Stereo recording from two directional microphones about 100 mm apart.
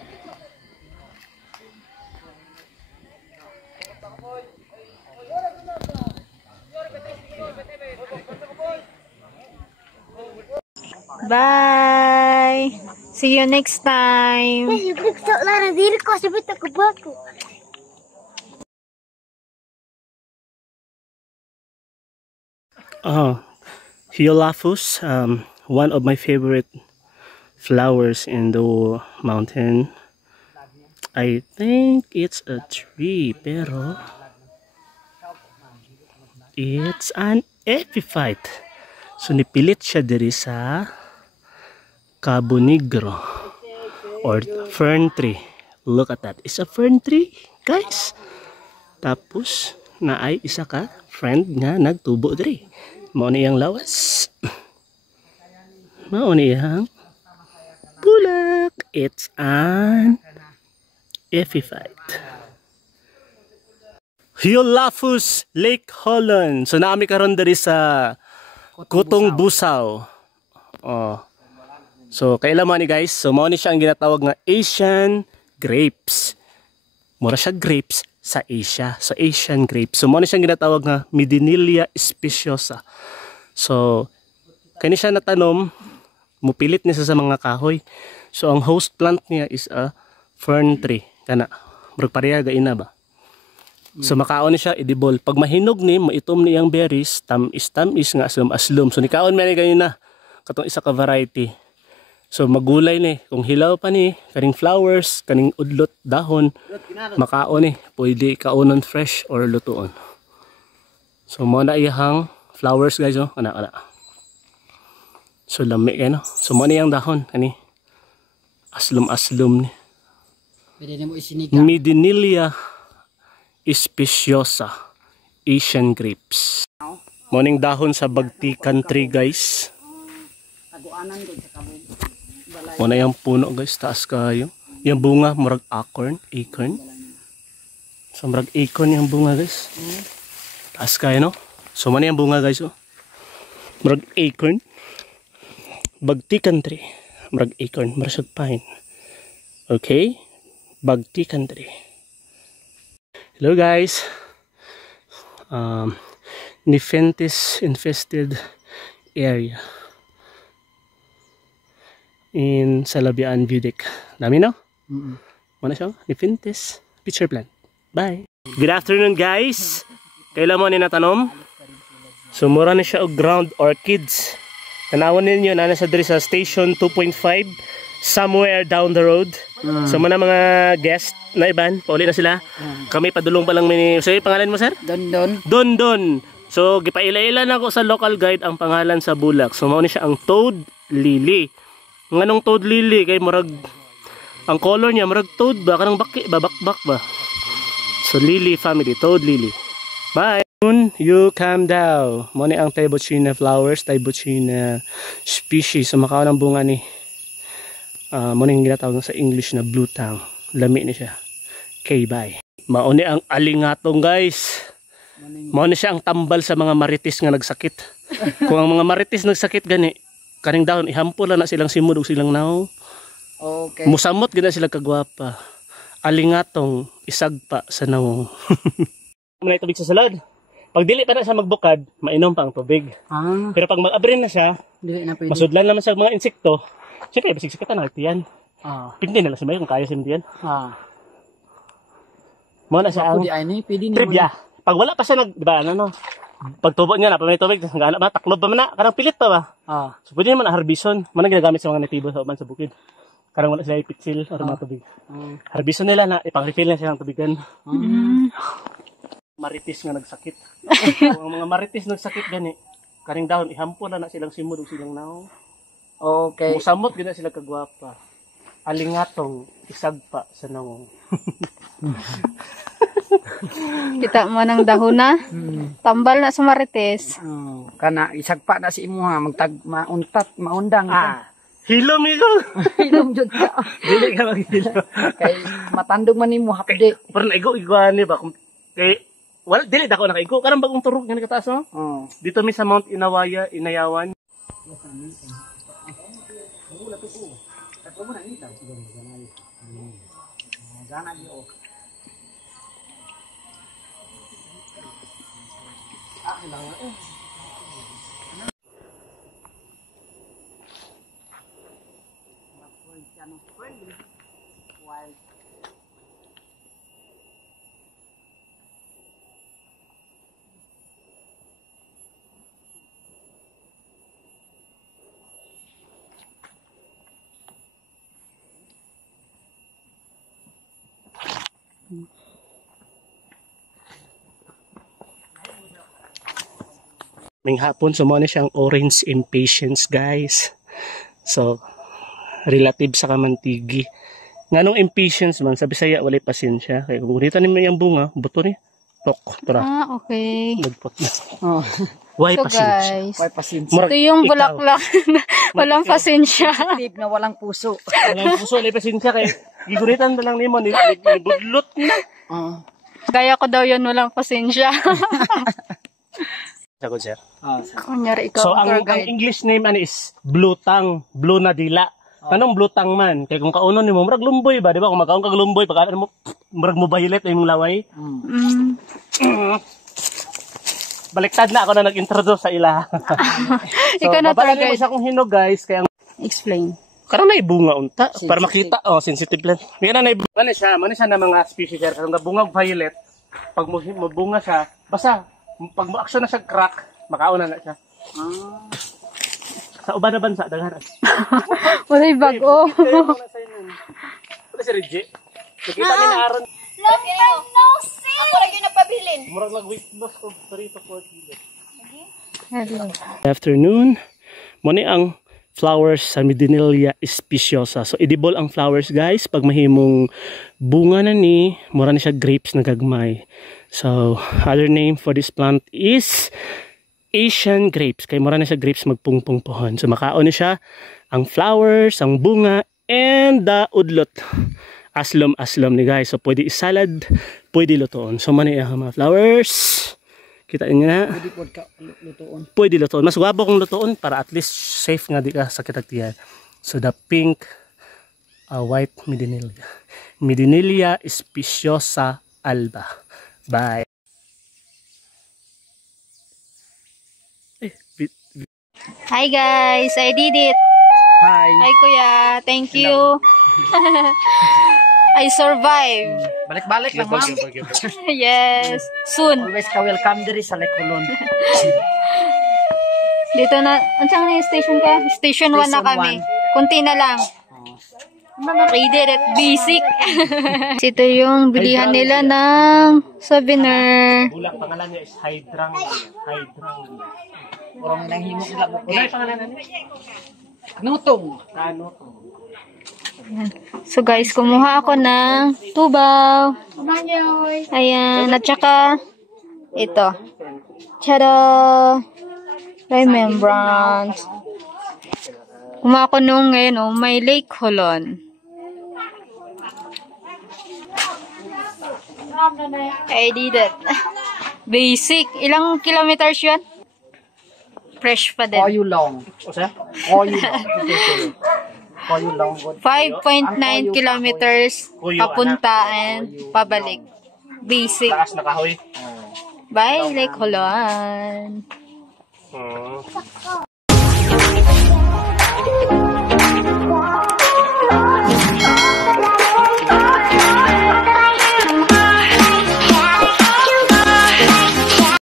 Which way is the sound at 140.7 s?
15° left (ahead or behind).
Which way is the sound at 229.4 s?
80° right.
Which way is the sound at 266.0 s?
45° left (ahead or behind).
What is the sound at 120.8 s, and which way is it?
Speech, 90° right.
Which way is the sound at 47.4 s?
Centre (ahead or behind).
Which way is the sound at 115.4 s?
25° left (ahead or behind).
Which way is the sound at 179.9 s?
10° right (ahead or behind).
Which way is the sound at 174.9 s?
15° right (ahead or behind).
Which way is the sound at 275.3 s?
20° left (ahead or behind).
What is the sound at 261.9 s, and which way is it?
A woman's voice, centre (ahead or behind).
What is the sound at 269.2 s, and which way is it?
A woman's voice, 10° left (ahead or behind).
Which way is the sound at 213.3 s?
15° left (ahead or behind).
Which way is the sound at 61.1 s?
10° right (ahead or behind).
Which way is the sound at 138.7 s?
60° left (ahead or behind).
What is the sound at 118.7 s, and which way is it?
Speech, 15° left (ahead or behind).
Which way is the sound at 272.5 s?
25° left (ahead or behind).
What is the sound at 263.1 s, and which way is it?
Speech, 15° left (ahead or behind).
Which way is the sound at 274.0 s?
10° left (ahead or behind).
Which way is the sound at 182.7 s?
Centre (ahead or behind).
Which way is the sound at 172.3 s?
Centre (ahead or behind).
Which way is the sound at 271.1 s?
15° left (ahead or behind).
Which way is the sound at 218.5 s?
Centre (ahead or behind).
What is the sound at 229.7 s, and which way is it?
A man's voice, 55° right (ahead or behind).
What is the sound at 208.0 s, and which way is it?
Speech, centre (ahead or behind).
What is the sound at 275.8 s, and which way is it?
A woman's voice, centre (ahead or behind).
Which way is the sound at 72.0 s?
20° left (ahead or behind).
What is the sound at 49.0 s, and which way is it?
Speech, centre (ahead or behind).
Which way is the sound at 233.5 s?
85° right.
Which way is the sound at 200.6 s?
Centre (ahead or behind).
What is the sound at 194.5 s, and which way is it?
Speech, 10° left (ahead or behind).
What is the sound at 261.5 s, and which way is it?
Speech, 15° left (ahead or behind).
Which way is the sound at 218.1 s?
15° right (ahead or behind).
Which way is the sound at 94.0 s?
25° left (ahead or behind).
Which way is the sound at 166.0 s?
Centre (ahead or behind).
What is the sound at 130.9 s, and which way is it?
Speech, 5° right (ahead or behind).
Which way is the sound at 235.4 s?
90° right.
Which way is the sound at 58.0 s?
Centre (ahead or behind).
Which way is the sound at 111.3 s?
25° left (ahead or behind).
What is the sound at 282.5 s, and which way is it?
A woman's voice, 5° right (ahead or behind).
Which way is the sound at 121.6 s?
25° left (ahead or behind).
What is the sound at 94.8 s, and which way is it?
Speech, 40° left (ahead or behind).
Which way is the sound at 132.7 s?
15° left (ahead or behind).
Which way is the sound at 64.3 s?
15° left (ahead or behind).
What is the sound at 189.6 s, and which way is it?
Speech, 5° left (ahead or behind).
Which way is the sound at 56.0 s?
5° right (ahead or behind).